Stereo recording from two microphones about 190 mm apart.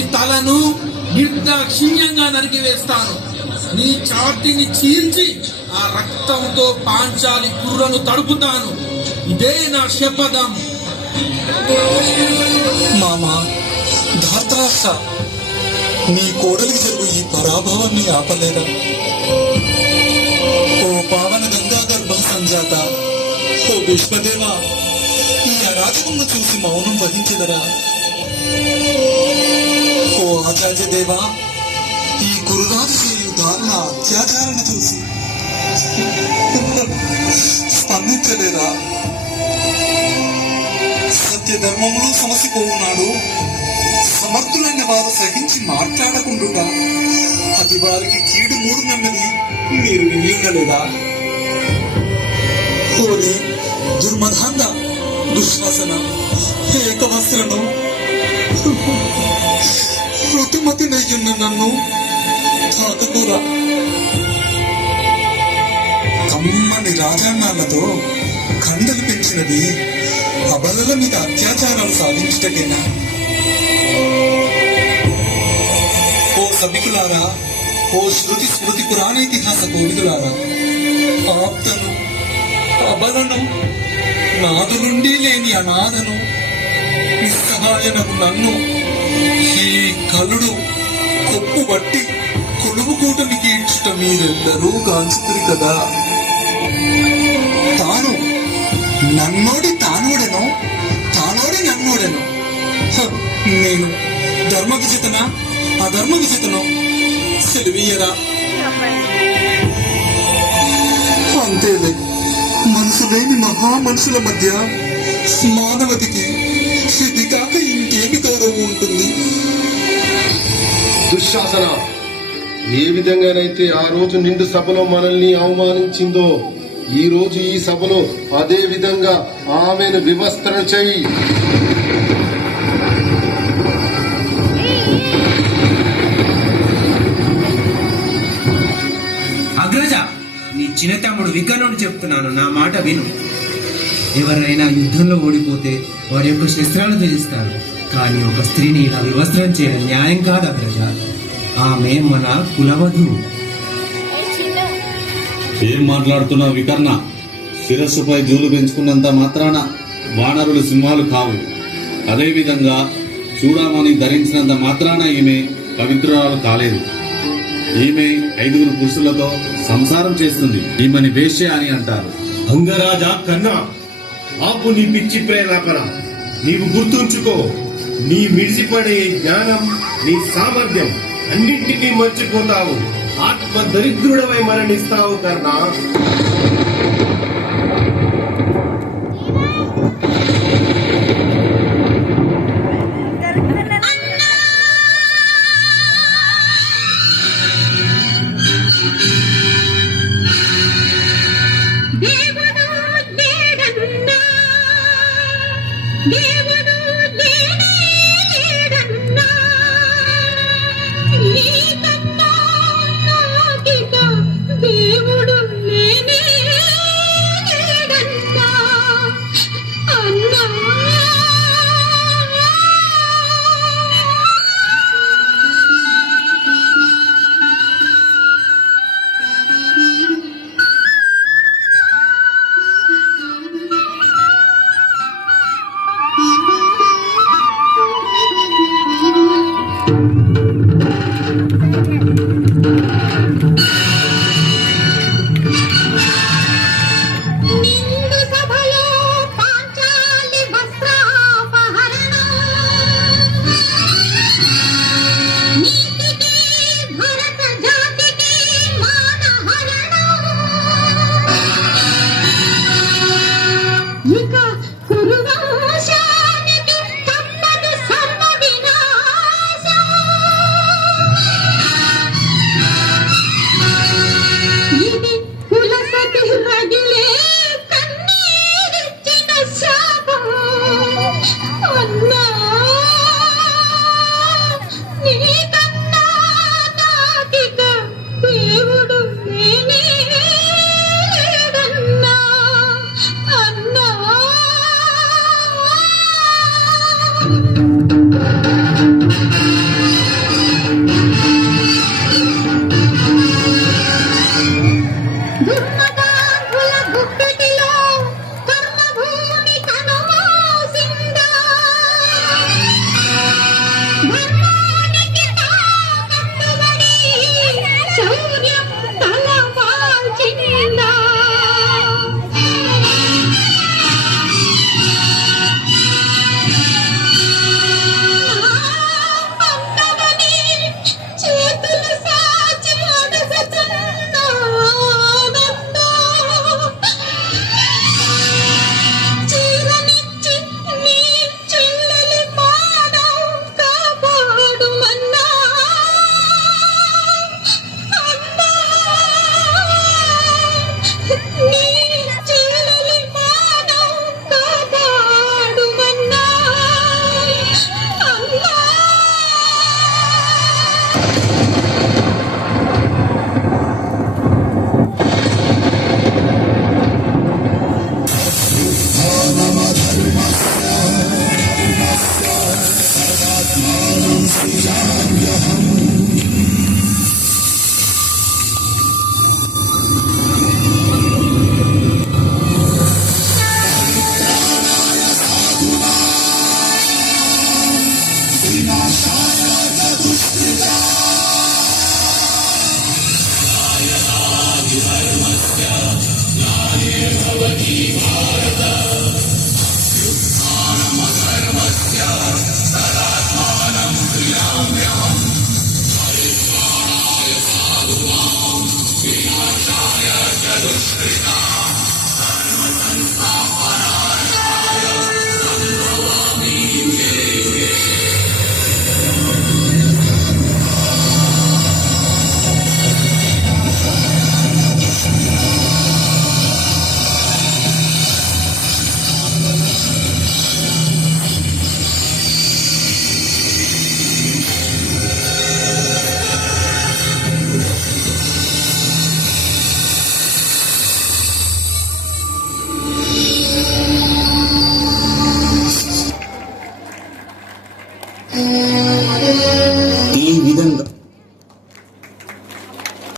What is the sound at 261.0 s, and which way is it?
Music, 25° right (ahead or behind).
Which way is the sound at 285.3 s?
25° right (ahead or behind).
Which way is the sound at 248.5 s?
25° right (ahead or behind).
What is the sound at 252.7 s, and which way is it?
Music, 25° right (ahead or behind).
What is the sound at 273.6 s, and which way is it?
Music, 25° right (ahead or behind).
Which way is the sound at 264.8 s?
25° right (ahead or behind).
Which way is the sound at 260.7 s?
45° right (ahead or behind).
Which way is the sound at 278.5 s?
25° right (ahead or behind).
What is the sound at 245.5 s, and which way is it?
Music, 30° right (ahead or behind).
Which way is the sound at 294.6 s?
45° right (ahead or behind).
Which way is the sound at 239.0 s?
25° right (ahead or behind).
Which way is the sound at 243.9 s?
30° right (ahead or behind).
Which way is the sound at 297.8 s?
25° right (ahead or behind).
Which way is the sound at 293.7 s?
25° right (ahead or behind).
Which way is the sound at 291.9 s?
25° right (ahead or behind).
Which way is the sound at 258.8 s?
25° right (ahead or behind).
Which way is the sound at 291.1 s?
45° right (ahead or behind).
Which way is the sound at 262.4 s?
25° right (ahead or behind).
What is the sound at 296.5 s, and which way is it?
Music, 50° right (ahead or behind).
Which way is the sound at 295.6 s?
25° right (ahead or behind).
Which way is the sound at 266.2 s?
25° right (ahead or behind).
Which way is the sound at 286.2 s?
25° right (ahead or behind).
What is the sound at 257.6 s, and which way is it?
Music, 50° right (ahead or behind).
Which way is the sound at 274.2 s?
50° right (ahead or behind).